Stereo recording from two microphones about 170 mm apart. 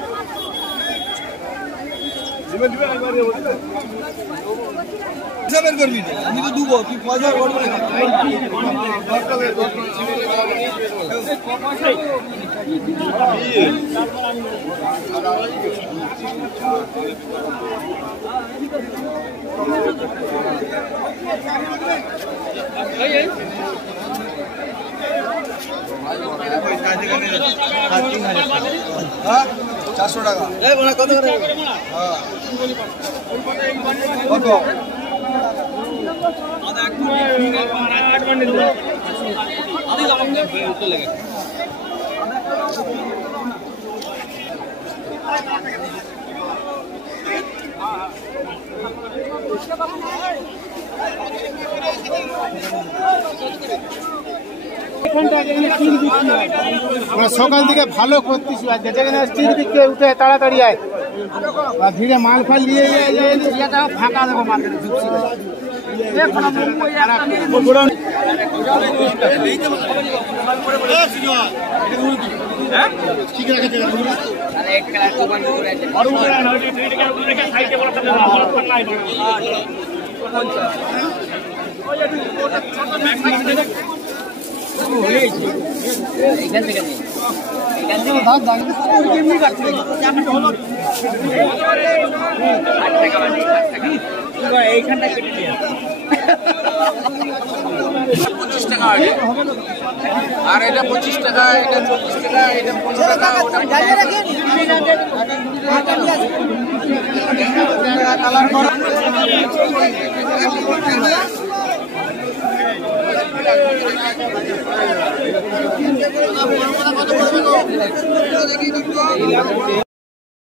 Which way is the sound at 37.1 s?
90° right.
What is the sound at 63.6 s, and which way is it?
Speech, 10° left (ahead or behind).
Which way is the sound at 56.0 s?
45° right (ahead or behind).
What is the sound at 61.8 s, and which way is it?
A man's voice, 40° left (ahead or behind).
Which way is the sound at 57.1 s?
40° left (ahead or behind).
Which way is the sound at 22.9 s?
65° right (ahead or behind).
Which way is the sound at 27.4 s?
50° right (ahead or behind).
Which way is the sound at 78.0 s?
35° left (ahead or behind).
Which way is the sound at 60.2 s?
15° left (ahead or behind).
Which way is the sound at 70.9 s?
45° right (ahead or behind).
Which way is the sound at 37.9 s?
75° right (ahead or behind).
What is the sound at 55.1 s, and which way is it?
Speech, 40° left (ahead or behind).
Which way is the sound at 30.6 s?
50° right (ahead or behind).